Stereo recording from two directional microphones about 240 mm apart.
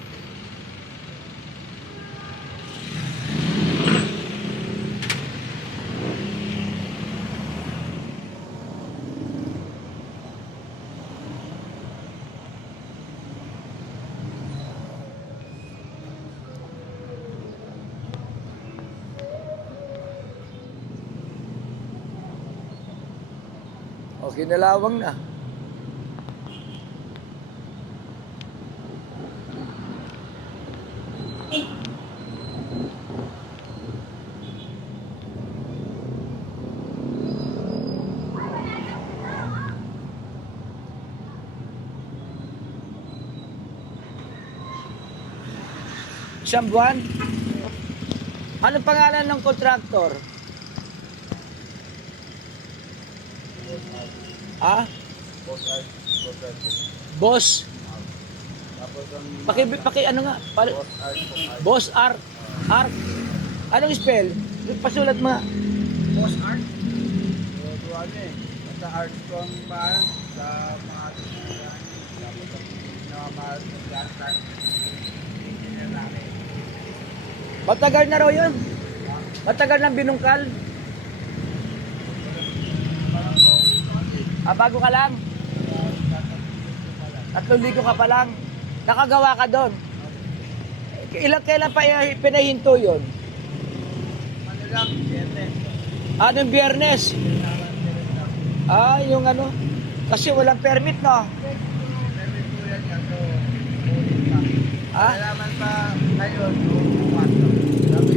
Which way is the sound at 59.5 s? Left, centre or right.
Right.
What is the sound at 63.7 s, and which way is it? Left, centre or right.
Speech, right.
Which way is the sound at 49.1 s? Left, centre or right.
Right.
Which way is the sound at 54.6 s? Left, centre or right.
Right.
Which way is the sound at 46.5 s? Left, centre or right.
Right.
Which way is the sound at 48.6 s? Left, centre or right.
Right.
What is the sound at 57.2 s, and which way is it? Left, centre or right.
Speech, right.